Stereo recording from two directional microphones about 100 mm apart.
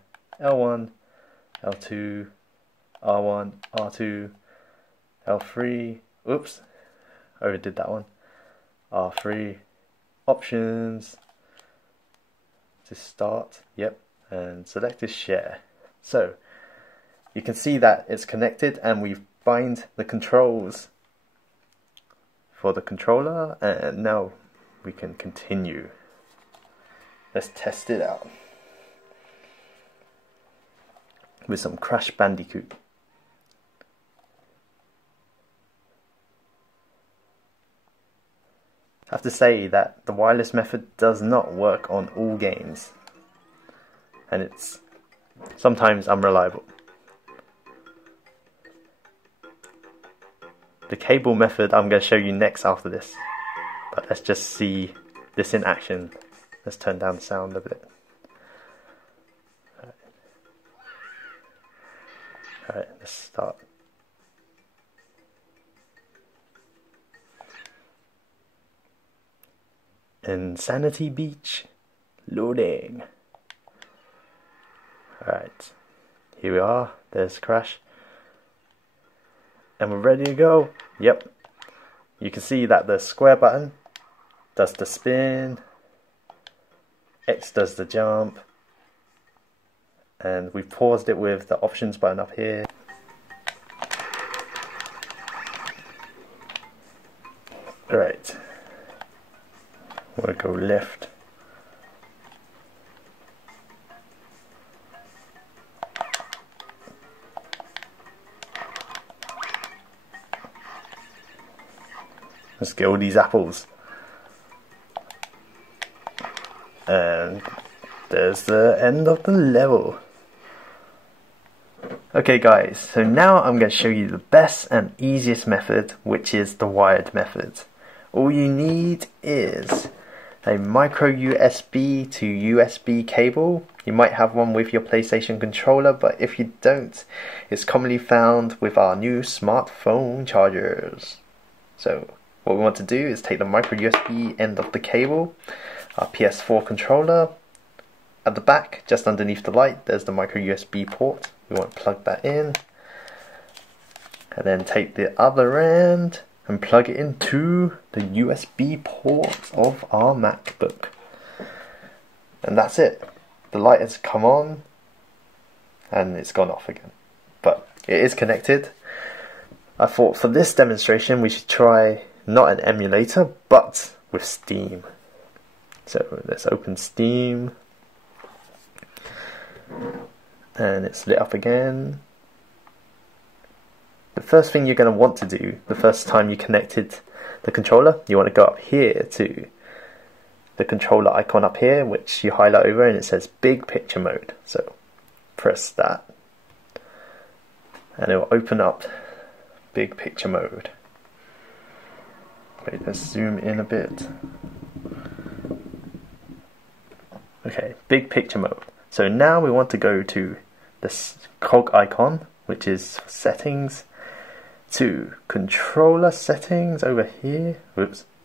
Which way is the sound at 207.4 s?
15° right (ahead or behind).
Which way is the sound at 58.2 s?
20° right (ahead or behind).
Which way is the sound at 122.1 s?
10° right (ahead or behind).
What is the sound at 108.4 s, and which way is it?
Typewriter, centre (ahead or behind).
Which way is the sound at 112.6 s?
25° right (ahead or behind).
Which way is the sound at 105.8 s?
5° right (ahead or behind).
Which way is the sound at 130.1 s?
20° right (ahead or behind).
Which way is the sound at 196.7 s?
30° right (ahead or behind).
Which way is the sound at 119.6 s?
25° right (ahead or behind).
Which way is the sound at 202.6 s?
10° right (ahead or behind).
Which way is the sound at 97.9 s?
20° right (ahead or behind).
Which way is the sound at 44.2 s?
25° right (ahead or behind).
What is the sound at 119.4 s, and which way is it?
Speech, 40° right (ahead or behind).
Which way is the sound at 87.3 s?
30° right (ahead or behind).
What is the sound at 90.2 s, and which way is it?
Speech, 30° right (ahead or behind).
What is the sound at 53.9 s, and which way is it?
Speech, 20° right (ahead or behind).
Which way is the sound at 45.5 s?
10° right (ahead or behind).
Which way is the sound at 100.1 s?
20° right (ahead or behind).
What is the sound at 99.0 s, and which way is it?
Tick-tock, 45° right (ahead or behind).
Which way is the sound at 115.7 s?
5° left (ahead or behind).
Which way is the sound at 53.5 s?
5° right (ahead or behind).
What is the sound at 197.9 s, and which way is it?
Speech, 25° right (ahead or behind).